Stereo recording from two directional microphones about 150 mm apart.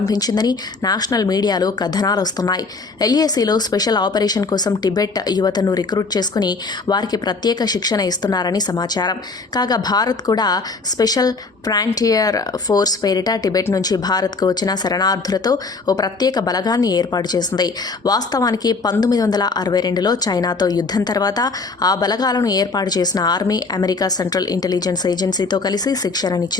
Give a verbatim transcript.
ప్రారంభించిందని national మీడియాలో కథనాలు వస్తున్నాయి. ఎల్ఏసీలో స్పెషల్ ఆపరేషన్ కోసం టిబెట్ యువతను రిక్రూట్ చేసుకుని వారికి ప్రత్యేక శిక్షణ ఇస్తున్నారని సమాచారం. కాగా భారత్ కూడా స్పెషల్ ఫ్రాంటియర్ ఫోర్స్ పేరిట టిబెట్ నుంచి భారత్కు వచ్చిన శరణార్థులతో ఓ ప్రత్యేక బలగాన్ని ఏర్పాటు చేసింది. వాస్తవానికి పంతొమ్మిది వందల అరవై రెండులో చైనాతో యుద్ధం తర్వాత ఆ బలగాలను ఏర్పాటు చేసిన ఆర్మీ అమెరికా సెంట్రల్ ఇంటెలిజెన్స్ ఏజెన్సీతో కలిసి శిక్షణనిచ్చింది.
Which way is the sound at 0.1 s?
25° left (ahead or behind).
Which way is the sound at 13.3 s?
25° left (ahead or behind).